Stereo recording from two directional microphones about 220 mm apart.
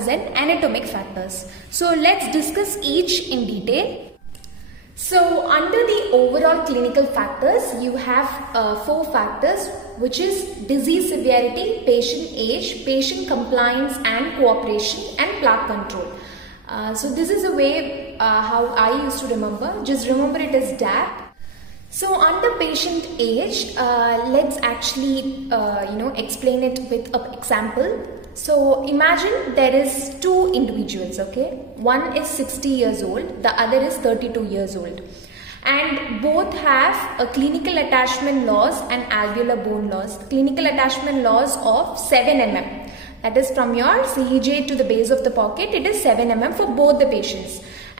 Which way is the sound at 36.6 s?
50° right (ahead or behind).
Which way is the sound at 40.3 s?
50° right (ahead or behind).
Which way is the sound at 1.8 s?
50° right (ahead or behind).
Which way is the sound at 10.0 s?
50° right (ahead or behind).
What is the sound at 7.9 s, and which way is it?
A woman's voice, 50° right (ahead or behind).